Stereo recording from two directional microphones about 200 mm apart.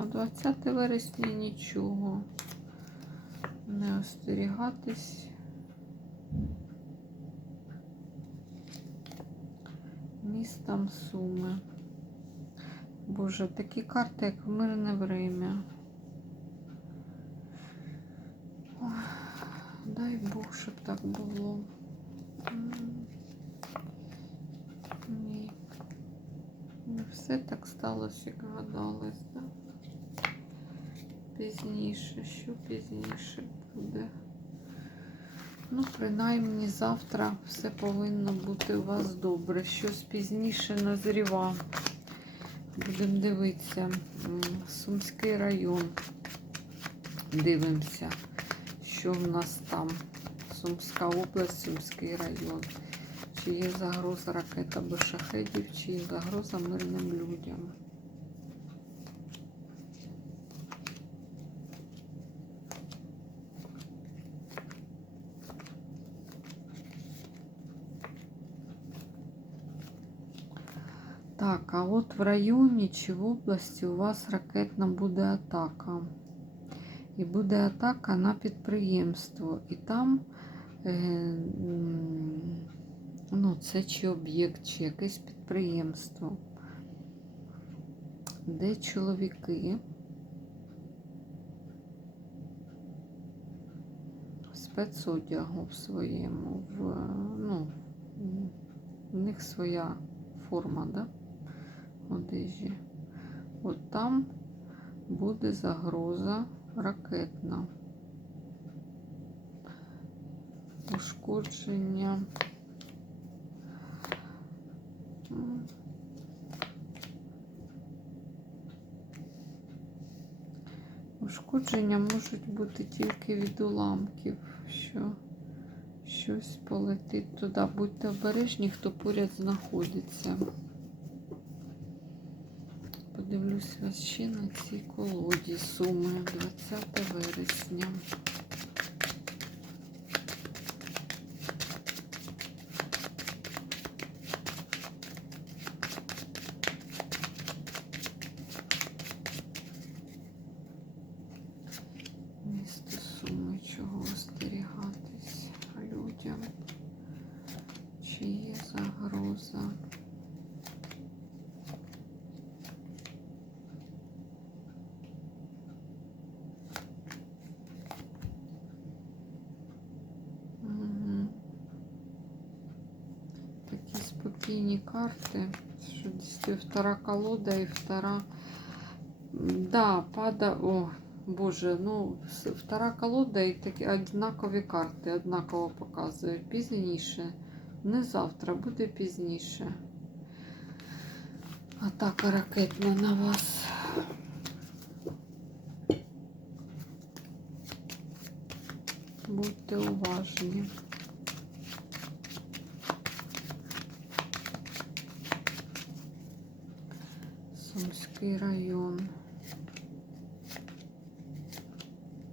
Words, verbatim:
двадцяте вересня нічого. Не остерігатись. Містом Суми. Боже, такі карти, як в мирне время. Ой, дай Бог, щоб так було. Ні. Не все так сталося, як гадалось, так? Пізніше, що пізніше буде. Ну, принаймні, завтра все повинно бути у вас добре. Щось пізніше назріва. Будемо дивитися. Сумський район. Дивимося, що в нас там. Сумська область, Сумський район. Чи є загроза ракет або шахедів, чи є загроза мирним людям. Так, а от в районі чи в області у вас ракетна буде атака. І буде атака на підприємство. І там, е, ну, це чи об'єкт, чи якесь підприємство, де чоловіки в спецодягу в своєму, в, ну, в них своя форма, да? Одежі. От там буде загроза ракетна. Ушкодження. Ушкодження можуть бути тільки від уламків, що щось полетить туди. Будьте обережні, хто поряд знаходиться. Подивлюсь вас ще на цій колоді. Суми, двадцяте вересня. Місто Суми, чого остерігатись людям? Чи є загроза? Спокійні карти, що дійсно втора колода і втора, да, пада, о, боже, ну, втора колода і такі однакові карти, однаково показують, пізніше, не завтра, буде пізніше. Атака ракетна на вас. Будьте уважні. Сумський район.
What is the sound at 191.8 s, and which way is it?
Speech, 20° right (ahead or behind).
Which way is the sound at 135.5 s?
20° right (ahead or behind).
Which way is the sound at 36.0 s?
20° right (ahead or behind).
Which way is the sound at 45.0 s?
15° right (ahead or behind).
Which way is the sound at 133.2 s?
30° right (ahead or behind).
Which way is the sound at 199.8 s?
10° left (ahead or behind).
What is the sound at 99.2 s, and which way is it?
Speech, 15° right (ahead or behind).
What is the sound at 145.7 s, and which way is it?
Shuffling cards, 5° right (ahead or behind).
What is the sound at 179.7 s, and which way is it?
Speech, 20° right (ahead or behind).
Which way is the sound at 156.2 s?
15° right (ahead or behind).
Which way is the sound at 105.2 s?
15° right (ahead or behind).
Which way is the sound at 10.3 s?
15° right (ahead or behind).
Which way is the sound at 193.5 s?
15° right (ahead or behind).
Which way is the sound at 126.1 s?
15° right (ahead or behind).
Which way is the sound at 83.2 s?
15° right (ahead or behind).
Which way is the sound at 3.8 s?
15° right (ahead or behind).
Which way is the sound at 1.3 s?
20° right (ahead or behind).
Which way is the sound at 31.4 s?
15° right (ahead or behind).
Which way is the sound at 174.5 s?
20° right (ahead or behind).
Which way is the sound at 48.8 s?
15° right (ahead or behind).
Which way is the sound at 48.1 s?
5° left (ahead or behind).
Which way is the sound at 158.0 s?
20° right (ahead or behind).